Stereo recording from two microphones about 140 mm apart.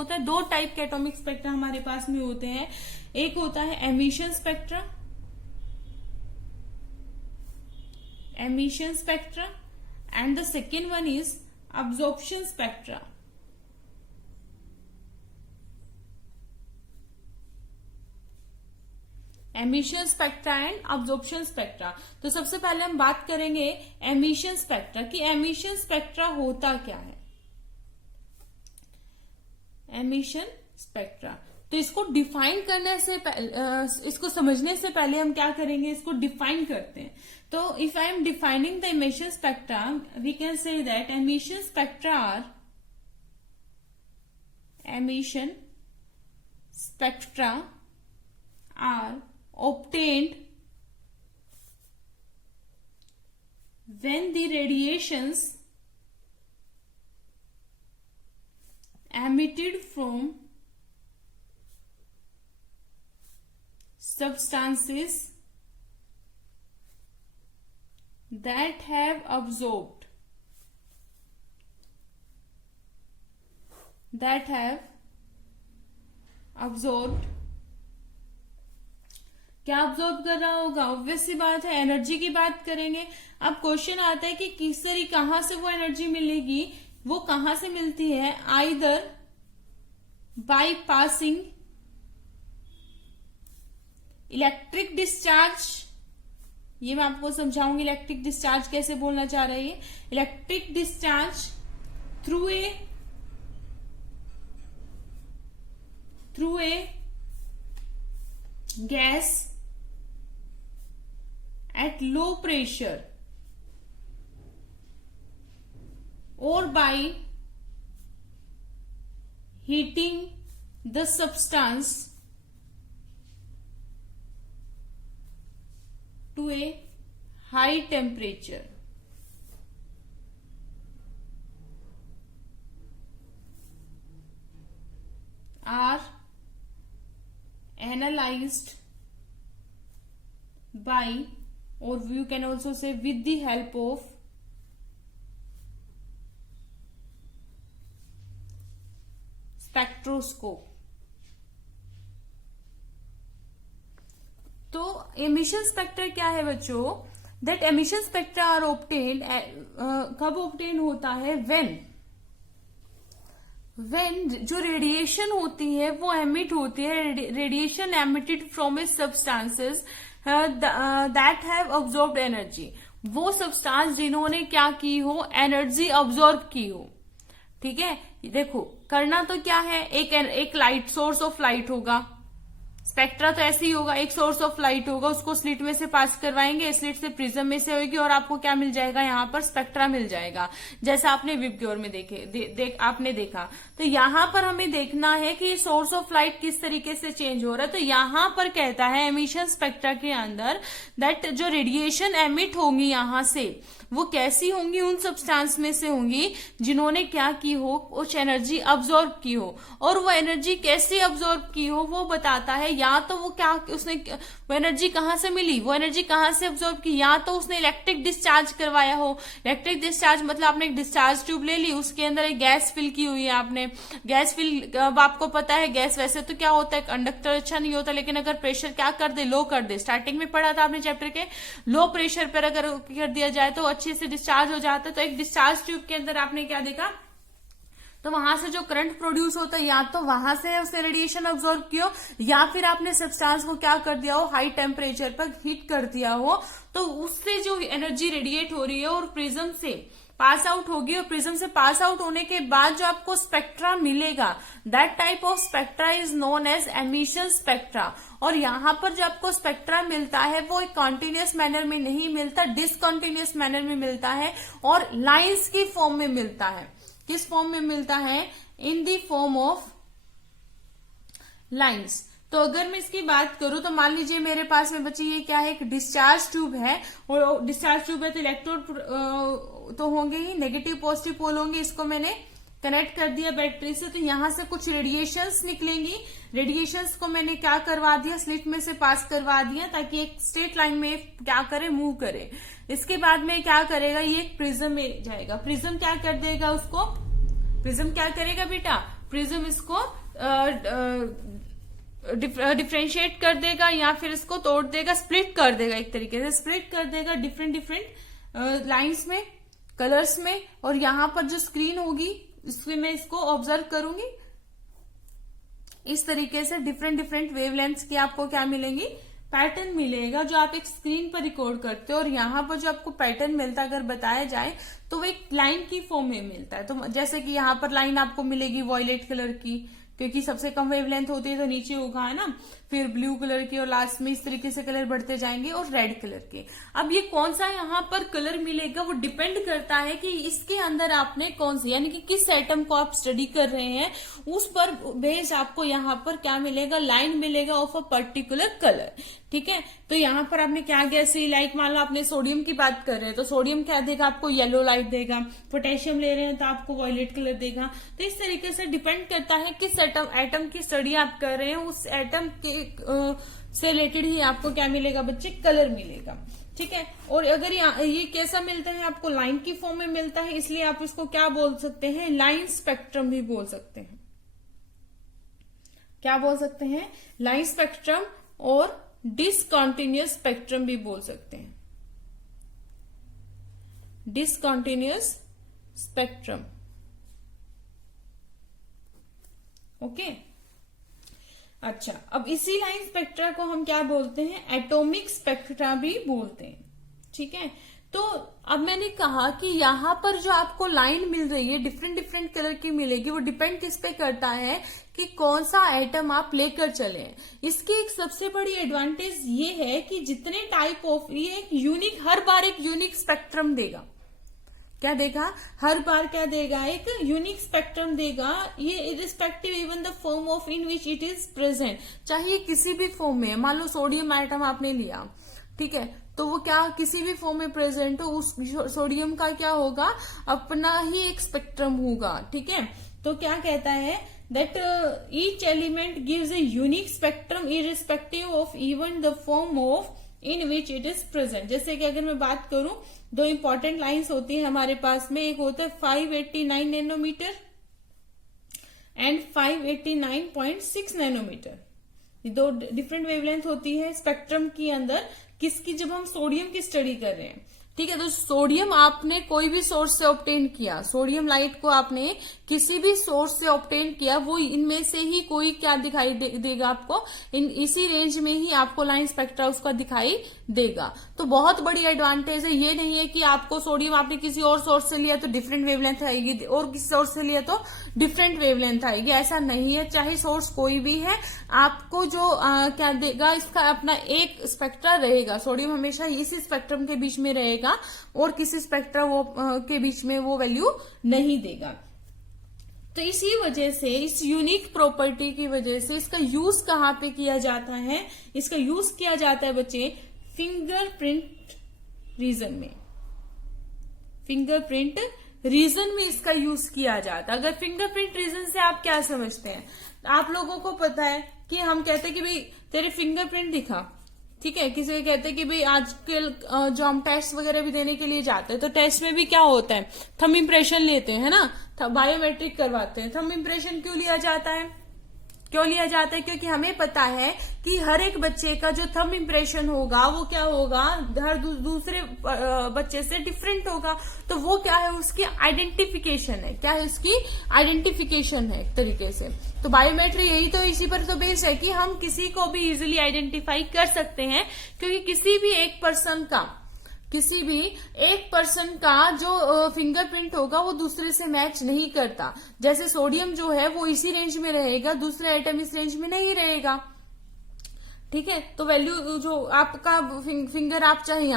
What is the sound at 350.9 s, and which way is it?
A woman's voice, 70° left (ahead or behind).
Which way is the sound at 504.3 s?
55° left (ahead or behind).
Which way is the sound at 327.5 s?
20° left (ahead or behind).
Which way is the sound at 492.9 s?
55° left (ahead or behind).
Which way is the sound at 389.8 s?
50° left (ahead or behind).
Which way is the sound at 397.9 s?
55° left (ahead or behind).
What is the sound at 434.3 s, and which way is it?
A woman's voice, 45° left (ahead or behind).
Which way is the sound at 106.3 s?
60° left (ahead or behind).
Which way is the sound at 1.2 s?
40° left (ahead or behind).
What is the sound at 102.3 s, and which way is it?
A woman's voice, 55° left (ahead or behind).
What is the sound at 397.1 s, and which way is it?
A woman's voice, 55° left (ahead or behind).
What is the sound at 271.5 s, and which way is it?
A woman's voice, 30° left (ahead or behind).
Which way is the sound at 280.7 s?
25° left (ahead or behind).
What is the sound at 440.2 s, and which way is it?
A woman's voice, 45° left (ahead or behind).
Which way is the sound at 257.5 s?
15° left (ahead or behind).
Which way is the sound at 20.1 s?
20° left (ahead or behind).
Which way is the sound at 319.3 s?
30° left (ahead or behind).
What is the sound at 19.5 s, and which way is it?
A woman's voice, 45° left (ahead or behind).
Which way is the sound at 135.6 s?
50° left (ahead or behind).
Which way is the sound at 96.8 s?
50° left (ahead or behind).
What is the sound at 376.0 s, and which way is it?
A woman's voice, 65° left (ahead or behind).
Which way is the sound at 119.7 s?
50° left (ahead or behind).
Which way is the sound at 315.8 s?
20° left (ahead or behind).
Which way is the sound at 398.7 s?
35° left (ahead or behind).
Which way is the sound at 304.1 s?
5° left (ahead or behind).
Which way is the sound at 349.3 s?
45° left (ahead or behind).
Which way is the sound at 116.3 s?
55° left (ahead or behind).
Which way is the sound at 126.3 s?
55° left (ahead or behind).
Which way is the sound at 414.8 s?
20° left (ahead or behind).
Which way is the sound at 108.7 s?
60° left (ahead or behind).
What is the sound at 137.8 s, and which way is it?
A woman's voice, 50° left (ahead or behind).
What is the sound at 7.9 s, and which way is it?
A woman's voice, 50° left (ahead or behind).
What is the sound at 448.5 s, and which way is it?
A woman's voice, 50° left (ahead or behind).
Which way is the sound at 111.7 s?
55° left (ahead or behind).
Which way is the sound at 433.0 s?
50° left (ahead or behind).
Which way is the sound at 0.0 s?
10° left (ahead or behind).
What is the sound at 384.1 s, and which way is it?
A woman's voice, 50° left (ahead or behind).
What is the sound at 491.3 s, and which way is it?
A woman's voice, 45° left (ahead or behind).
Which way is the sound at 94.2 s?
45° left (ahead or behind).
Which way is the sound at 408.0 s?
40° left (ahead or behind).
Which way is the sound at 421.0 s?
40° left (ahead or behind).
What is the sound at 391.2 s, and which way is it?
A woman's voice, 45° left (ahead or behind).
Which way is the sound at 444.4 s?
50° left (ahead or behind).